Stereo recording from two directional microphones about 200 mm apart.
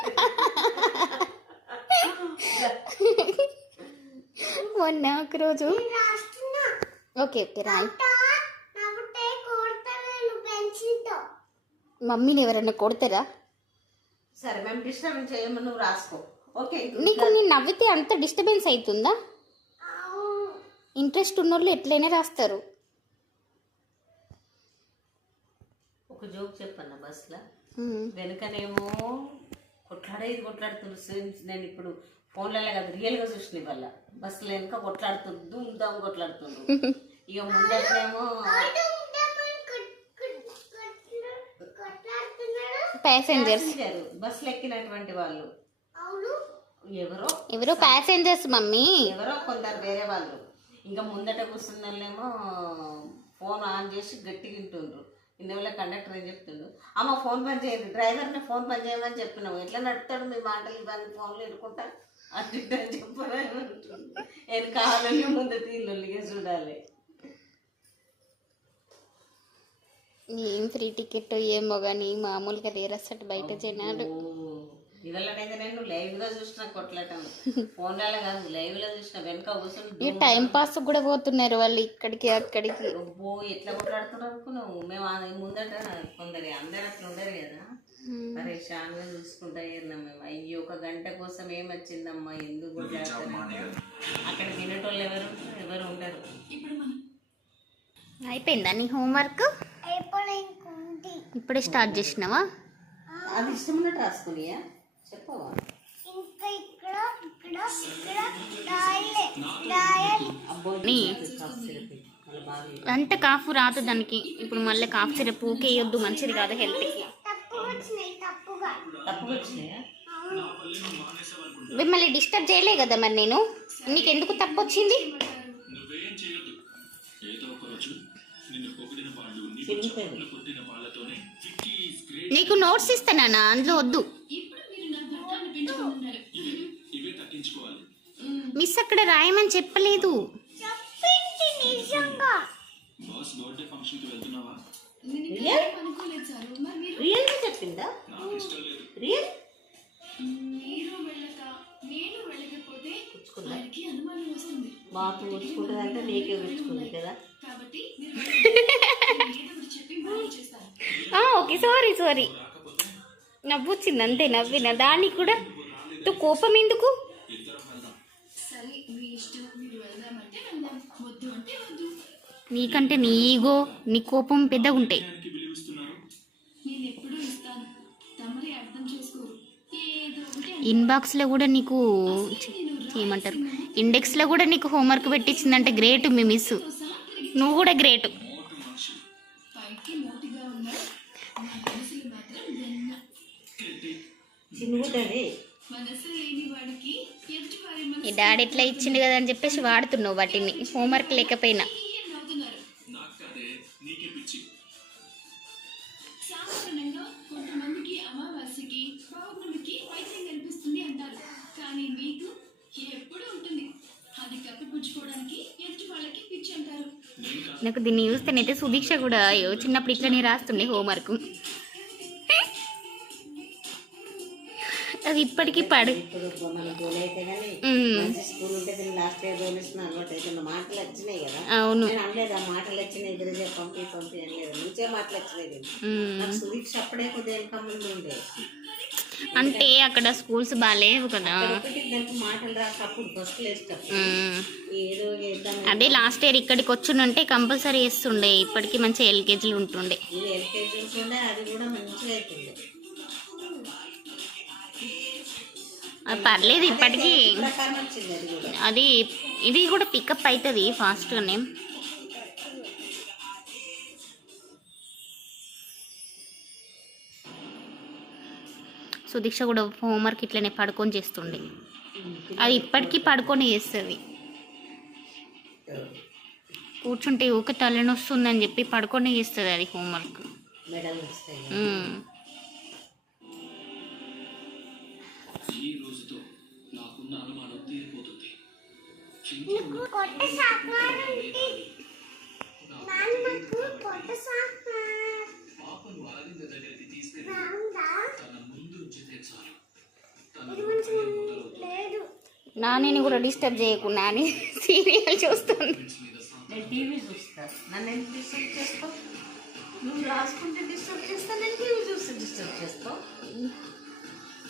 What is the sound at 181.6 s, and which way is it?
Speech, 20° right (ahead or behind).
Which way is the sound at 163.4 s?
10° left (ahead or behind).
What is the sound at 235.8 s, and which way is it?
A woman's voice, centre (ahead or behind).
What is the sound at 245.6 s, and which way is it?
A woman's voice, 5° left (ahead or behind).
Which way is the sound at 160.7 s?
5° left (ahead or behind).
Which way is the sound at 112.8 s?
Centre (ahead or behind).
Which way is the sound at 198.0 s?
Centre (ahead or behind).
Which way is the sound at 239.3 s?
Centre (ahead or behind).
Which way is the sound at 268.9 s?
5° left (ahead or behind).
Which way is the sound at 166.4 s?
10° left (ahead or behind).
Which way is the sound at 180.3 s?
Centre (ahead or behind).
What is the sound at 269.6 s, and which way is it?
Speech, centre (ahead or behind).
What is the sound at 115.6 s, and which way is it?
A woman's voice, 25° left (ahead or behind).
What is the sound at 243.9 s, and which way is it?
A woman's voice, 5° right (ahead or behind).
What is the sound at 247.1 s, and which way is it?
A woman's voice, centre (ahead or behind).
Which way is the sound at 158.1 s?
5° left (ahead or behind).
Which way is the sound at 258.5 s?
5° left (ahead or behind).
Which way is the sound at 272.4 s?
5° left (ahead or behind).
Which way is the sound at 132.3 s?
15° right (ahead or behind).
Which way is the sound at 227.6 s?
Centre (ahead or behind).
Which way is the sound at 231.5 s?
Centre (ahead or behind).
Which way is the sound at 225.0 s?
Centre (ahead or behind).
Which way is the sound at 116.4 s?
5° left (ahead or behind).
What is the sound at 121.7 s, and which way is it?
A woman's voice, 10° left (ahead or behind).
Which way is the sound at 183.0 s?
Centre (ahead or behind).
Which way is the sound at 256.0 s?
5° left (ahead or behind).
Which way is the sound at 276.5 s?
Centre (ahead or behind).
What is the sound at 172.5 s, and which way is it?
Speech, 5° right (ahead or behind).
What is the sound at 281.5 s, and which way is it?
Speech, centre (ahead or behind).